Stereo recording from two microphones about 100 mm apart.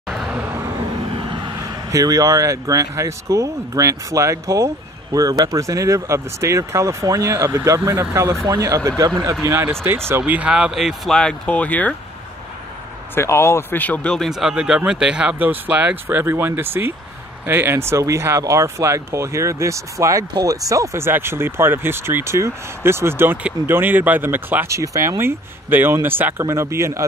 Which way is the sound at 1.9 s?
35° right (ahead or behind).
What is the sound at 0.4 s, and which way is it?
Vehicle, 30° right (ahead or behind).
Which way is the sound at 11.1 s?
10° left (ahead or behind).